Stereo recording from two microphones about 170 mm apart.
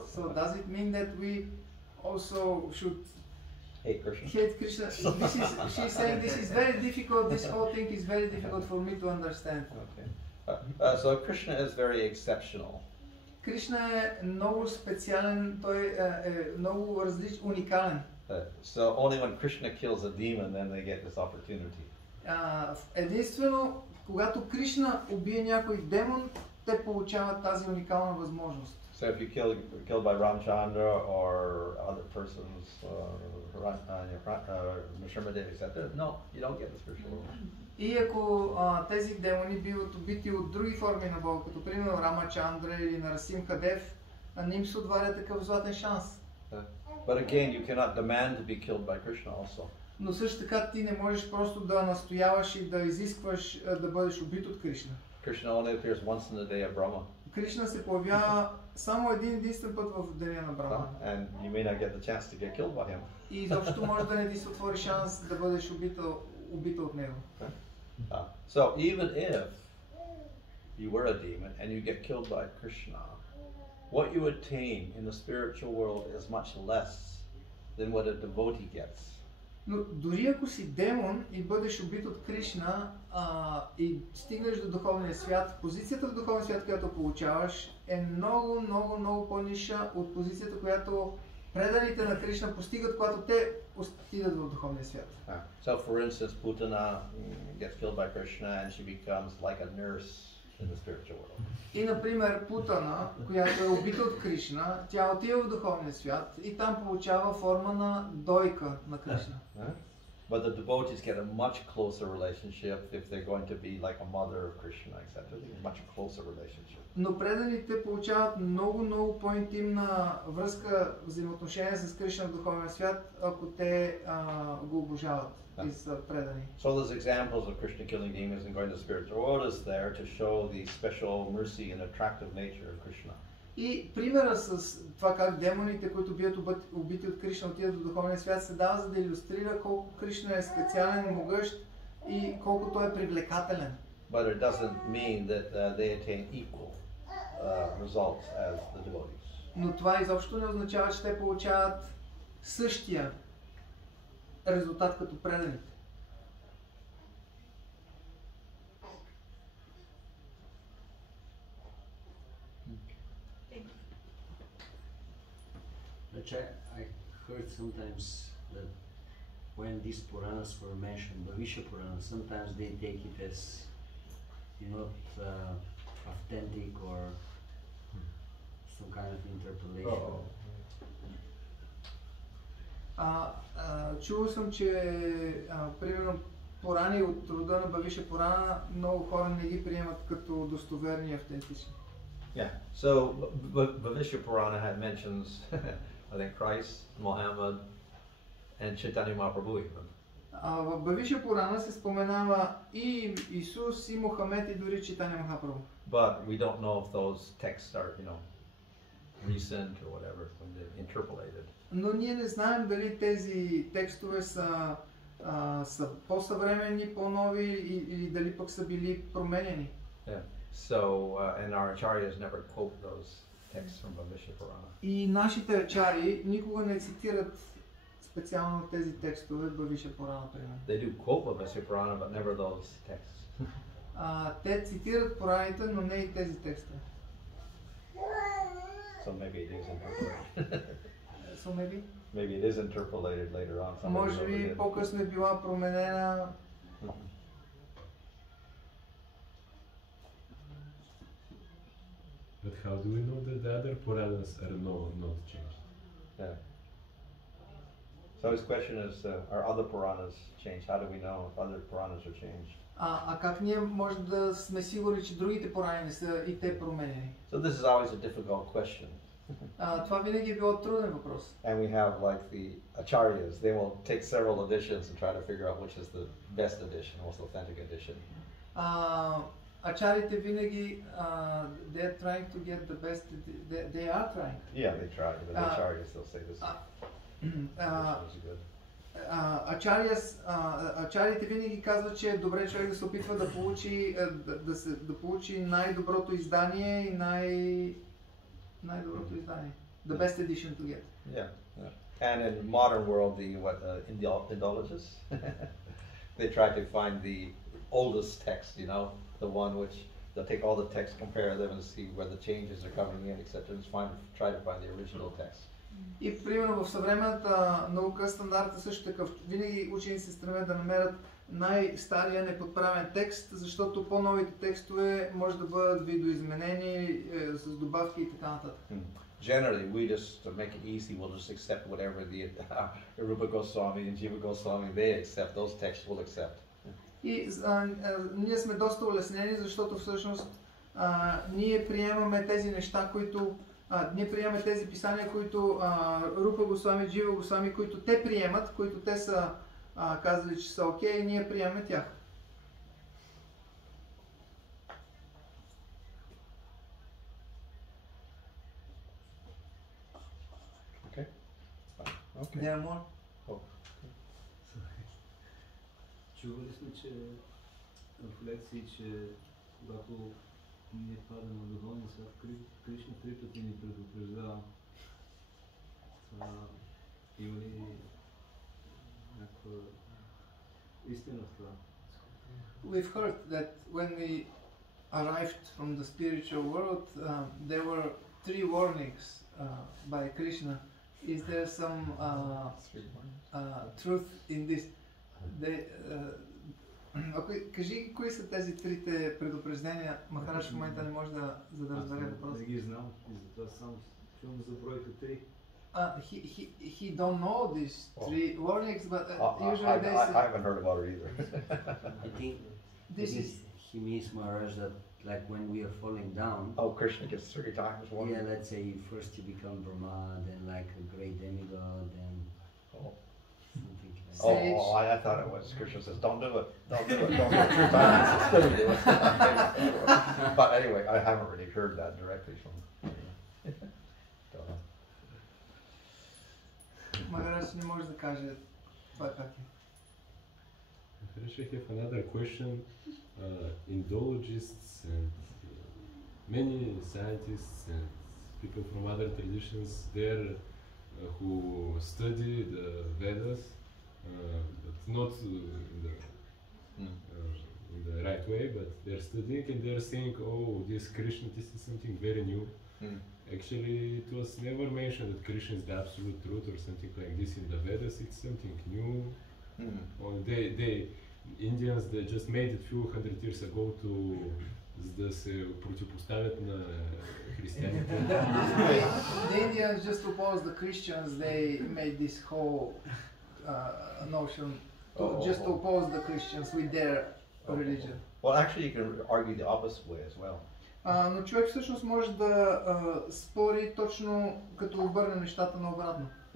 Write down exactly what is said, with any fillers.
So does it mean that we also should hate Krishna? Hate Krishna. This is, she's saying this is very difficult. This whole thing is very difficult for me to understand. Okay. Uh, uh, so Krishna is very exceptional. Krishna je mnogo specijalan, to je uh, mnogo različ, unikalen. Uh, so only when Krishna kills a demon, then they get this opportunity. Uh, единствено, когато Кришна убие някой демон, те получават тази уникална възможност. So if you kill killed by Ramchandra or other persons, or uh, uh, Nrsimhadev, et cetera, no, you don't get the spiritual world. И ако а, тези демони биват убити от други форми на Бога, като примерно Рамачандра или Нарсимхадев, не им се отваря такъв златен шанс. Uh, but again, you cannot demand to be killed by Krishna also. Но също така ти не можеш просто да настояваш и да изискваш да бъдеш убит от Кришна. Krishna only appears once in the day of Brahma. Кришна се появява само един единствен път в деня на Брахма. And you may not get the chance to get killed by him. И изобщо може да не ти се отвори шанс да бъдеш убита, убита от него. Uh, so even if you were a demon and you get killed by Krishna, what you attain in the spiritual world is much less than what a devotee gets. Но дори ако си демон и бъдеш убит от Кришна а, и стигнеш до духовния свят, позицията в духовния свят, която получаваш, е много, много, много по-ниша от позицията, която преданите на Кришна постигат, когато те отидат в духовния свят. Ah. So for instance, Putana gets killed by Krishna and she becomes like a nurse in the spiritual world. И например Путана, която е убита от Кришна, тя отива в духовния свят и там получава форма на дойка на Кришна. But the devotees get a much closer relationship if they're going to be like a mother of Krishna, et cetera. Much closer relationship. Но преданите получават много, много по-интимна връзка, взаимоотношения с Кришна в духовния свят, ако те а, го обожават и са предани. So those examples of Krishna killing demons and going to the spiritual world is there to show the special mercy and attractive nature of Krishna. И примера с това как демоните, които бият убити от Кришна, отидат до духовния свят, се дава, за да илюстрира колко Кришна е специален, могъщ и колко той е привлекателен. But it doesn't mean that uh, they attain equal uh, results as the devotees. Но това изобщо не означава, че те получават същия резултат като преданите. Which I, I heard sometimes that when these Puranas were mentioned, the Vishnu Purana, sometimes they take it as not uh, authentic or some kind of interpolation. Oh. А, а, чувал съм, че а, примерно Пурани от рода на Бавиша Пурана много хора не ги приемат като достоверни и автентични. Yeah, so Bhavishya Purana had mentions I think Christ, Muhammad, and Chaitanya Mahaprabhu even. А в Бавиша Пурана се споменава и Исус, и Мухамед, и дори Чайтанья Махапрабху. But we don't know if those texts are, you know, recent or whatever when they're interpolated. Но ние не знаем дали тези текстове са, а, са по-съвременни, по-нови или дали пък са били променени. Yeah. So uh, and our acharyas never quote those texts from Bhavishya Purana. И нашите ачари никога не цитират специално тези текстове в Бавиша Пурана, примерно. They do quote Bhavishya Purana, but never those texts. А, те цитират Пураните, но не и тези текстове. So maybe it is interpolated. So maybe? Maybe it is interpolated later on. Може би по-късно е била променена But how do we know that the other Puranas are no, not changed? Yeah. So his question is, uh, are other Puranas changed? How do we know if other Puranas are changed? А, а как ние може да сме сигурни, че другите Пурани не са и те променени? So this is always a difficult question. Uh, това винаги е било труден въпрос. And we have like the acharyas, they will take several editions and try to figure out which is the best edition, most authentic edition. Uh, Acharite vinaги, uh, they're trying to get the best, they, they are trying. Yeah, they try, but the uh, acharyas, they'll say this, uh, uh, this is good. Uh, acharyas, uh, acharите винаги казват, че е добре човек да се опитва да получи, да, да, се, да получи най-доброто издание и най... най-доброто издание. The best edition to get. Yeah, yeah. And in modern world, the what uh, Indologists, they try to find the oldest text, you know, the one which they'll take all the text, compare them, and see where the changes are coming in, et cetera. And find, try to find the original text. И примерно в съвременната наука стандарта също такъв. Винаги учени се стремят да намерят най-стария неподправен текст, защото по-новите текстове може да бъдат видоизменени е, с добавки и така нататък. Generally, we just to make it easy, we'll just accept whatever the uh, Rupa Goswami and Jiva Goswami they accept. Those texts will accept. И а, а, ние сме доста улеснени, защото всъщност а, ние приемаме тези неща, които а, ние приемаме тези писания, които а, Рупа Госвами, Джива Госвами, които те приемат, които те са а, казали, че са окей, и ние приемаме тях. Okay. Okay. There are more? Oh. Чували сме, че в лекции, че когато ние падаме на духовния свят, Кришна три пъти ни предупреждава. Има ли някаква истина в това? We've heard that when we arrived from the spiritual world, uh, there were three warnings uh, by Krishna. Is there some uh, uh, truth in this? They, uh, okay, кажи кои са тези трите предупреждения. Махарадж в момента не може да, за да разбере въпроса. Не ги знам и затова само чувам за бройка три. Uh, he, he, he don't know these three oh. warnings, but uh, uh, usually I, they I, say... I haven't heard about it either. I think this is... He means, Maharaj, that like when we are falling down... Oh, Krishna gets three times one? Yeah, let's say first you become Brahma, then like a great demigod, then... Oh. Something like oh, oh, I thought it was Krishna says, don't do it, don't do it, don't do it three times. But anyway, I haven't really heard that directly from don't know. Maharaj не може да каже това как е. I have another question. Uh, Indologists and uh, many scientists and people from other traditions there uh, who study the Vedas, uh, but not uh, in, the, uh, in the right way, but they're studying and they're saying, oh, this Krishna, this is something very new. Mm. Actually, it was never mentioned that Krishna is the absolute truth or something like this in the Vedas. It's something new. Mm. Or they, they, Indians, they just made it few hundred years ago to да се противопоставят на християните. The Indians just opposed the Christians. They made this whole uh, notion to oh, just oh. oppose the Christians with their oh, religion. Well, actually, you can argue the opposite way as well. Uh, но човек всъщност може да uh, спори точно като обърне нещата наобратно.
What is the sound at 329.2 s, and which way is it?
Speech, 35° left (ahead or behind).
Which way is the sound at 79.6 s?
35° right (ahead or behind).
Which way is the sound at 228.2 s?
35° right (ahead or behind).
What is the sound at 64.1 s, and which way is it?
A man's voice, 35° right (ahead or behind).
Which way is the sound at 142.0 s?
35° right (ahead or behind).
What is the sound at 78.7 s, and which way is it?
Speech, 35° left (ahead or behind).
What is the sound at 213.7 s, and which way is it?
A man's voice, 35° right (ahead or behind).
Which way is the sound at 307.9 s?
35° left (ahead or behind).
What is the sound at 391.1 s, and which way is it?
Speech, 30° right (ahead or behind).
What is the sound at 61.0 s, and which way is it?
Speech, 35° left (ahead or behind).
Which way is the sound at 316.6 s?
35° right (ahead or behind).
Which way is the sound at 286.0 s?
30° left (ahead or behind).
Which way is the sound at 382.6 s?
30° right (ahead or behind).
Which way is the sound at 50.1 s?
30° right (ahead or behind).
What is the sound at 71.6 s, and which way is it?
Speech, 35° left (ahead or behind).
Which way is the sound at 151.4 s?
35° right (ahead or behind).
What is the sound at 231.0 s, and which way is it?
Speech, 35° left (ahead or behind).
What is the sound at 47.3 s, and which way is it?
Speech, 35° left (ahead or behind).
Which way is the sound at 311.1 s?
35° left (ahead or behind).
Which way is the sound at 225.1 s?
35° right (ahead or behind).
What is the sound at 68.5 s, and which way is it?
Speech, 35° left (ahead or behind).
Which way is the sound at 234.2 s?
35° right (ahead or behind).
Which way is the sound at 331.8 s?
30° left (ahead or behind).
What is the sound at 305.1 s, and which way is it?
A man's voice, 30° left (ahead or behind).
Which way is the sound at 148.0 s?
40° left (ahead or behind).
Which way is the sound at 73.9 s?
35° left (ahead or behind).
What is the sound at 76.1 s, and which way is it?
Speech, 35° left (ahead or behind).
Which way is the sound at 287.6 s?
35° right (ahead or behind).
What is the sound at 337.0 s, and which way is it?
A man's voice, 35° right (ahead or behind).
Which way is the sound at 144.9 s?
35° left (ahead or behind).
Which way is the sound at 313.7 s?
40° left (ahead or behind).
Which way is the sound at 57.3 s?
35° right (ahead or behind).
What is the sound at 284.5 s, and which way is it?
A man's voice, 30° left (ahead or behind).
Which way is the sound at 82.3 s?
35° right (ahead or behind).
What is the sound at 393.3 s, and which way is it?
Speech, 30° right (ahead or behind).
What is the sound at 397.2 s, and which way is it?
Speech, 35° right (ahead or behind).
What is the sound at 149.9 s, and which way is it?
A woman's voice, 35° right (ahead or behind).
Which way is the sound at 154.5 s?
35° right (ahead or behind).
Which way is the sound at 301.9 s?
35° left (ahead or behind).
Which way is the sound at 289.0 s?
35° right (ahead or behind).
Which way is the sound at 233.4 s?
35° left (ahead or behind).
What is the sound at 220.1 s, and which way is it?
Speech, 35° left (ahead or behind).